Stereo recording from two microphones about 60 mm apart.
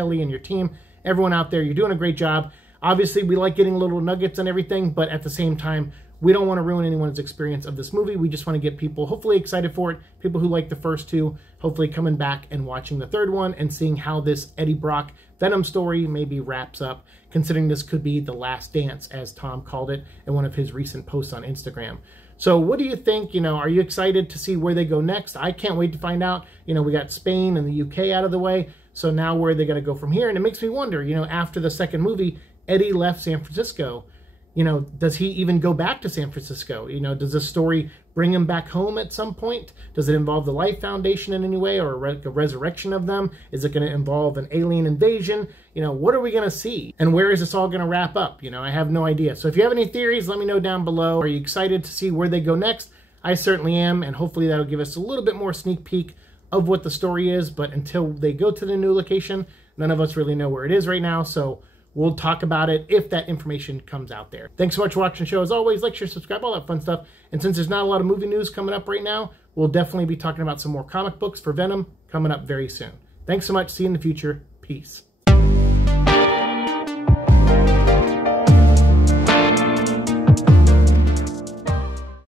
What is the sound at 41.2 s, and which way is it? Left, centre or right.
Speech, right.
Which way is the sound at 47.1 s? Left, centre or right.
Right.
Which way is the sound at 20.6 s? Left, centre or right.
Right.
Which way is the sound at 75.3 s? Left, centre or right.
Centre.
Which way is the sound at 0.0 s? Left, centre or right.
Right.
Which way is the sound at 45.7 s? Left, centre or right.
Right.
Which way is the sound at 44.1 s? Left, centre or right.
Right.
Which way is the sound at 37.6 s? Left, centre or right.
Right.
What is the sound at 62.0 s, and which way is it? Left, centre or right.
Speech, right.